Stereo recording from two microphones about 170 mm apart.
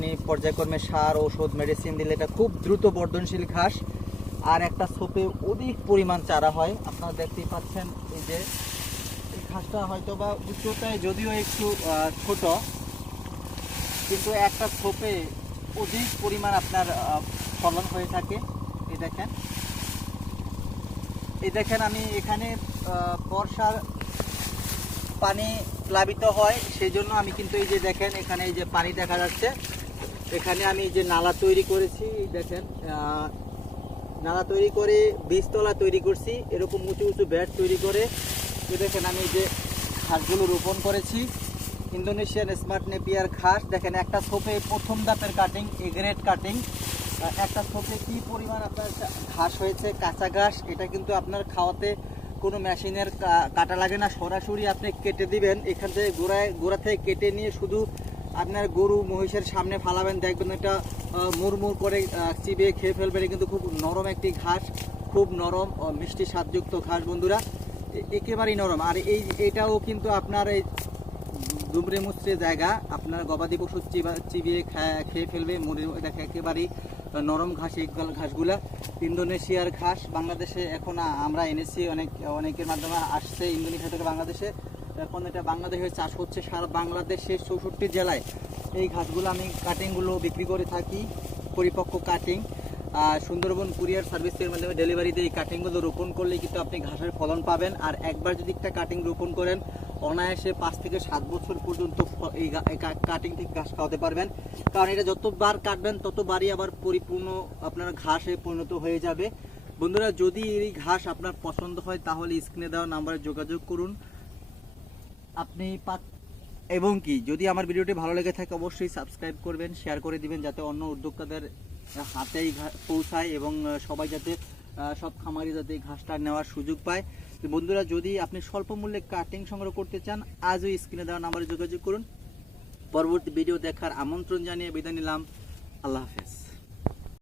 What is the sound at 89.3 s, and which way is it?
Speech, 10° left (ahead or behind).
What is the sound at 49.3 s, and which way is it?
Speech, 20° left (ahead or behind).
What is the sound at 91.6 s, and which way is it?
Speech, 15° left (ahead or behind).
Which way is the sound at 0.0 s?
15° left (ahead or behind).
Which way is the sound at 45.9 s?
15° left (ahead or behind).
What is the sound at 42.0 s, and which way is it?
Speech, 15° left (ahead or behind).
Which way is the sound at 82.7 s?
Centre (ahead or behind).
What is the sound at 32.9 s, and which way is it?
Speech, 20° left (ahead or behind).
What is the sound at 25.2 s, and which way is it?
Speech, 10° left (ahead or behind).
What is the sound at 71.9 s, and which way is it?
Speech, 15° left (ahead or behind).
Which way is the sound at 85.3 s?
15° left (ahead or behind).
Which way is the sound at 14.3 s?
Centre (ahead or behind).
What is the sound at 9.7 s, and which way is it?
Speech, centre (ahead or behind).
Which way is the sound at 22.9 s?
20° left (ahead or behind).